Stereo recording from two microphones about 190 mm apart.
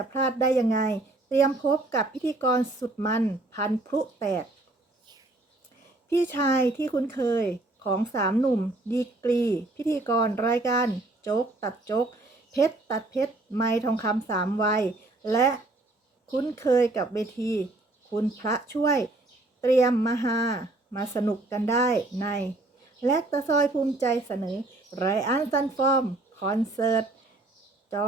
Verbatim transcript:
พลาดได้ยังไงเตรียมพบกับพิธีกรสุดมันพันพลุแตกพี่ชายที่คุ้นเคยของสามหนุ่มดีกรีพิธีกรรายการโจ๊กตัดโจ๊กเพชรตัดเพชรไมค์ทองคำสามวัยและคุ้นเคยกับเวทีคุณพระช่วยเตรียมมาฮามาสนุกกันได้ในและตะซอยภูมิใจเสนอไรอันซันฟอร์มคอนเสิร์ต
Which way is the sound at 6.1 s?
15° left (ahead or behind).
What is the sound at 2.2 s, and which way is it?
Speech, 15° left (ahead or behind).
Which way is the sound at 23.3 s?
15° left (ahead or behind).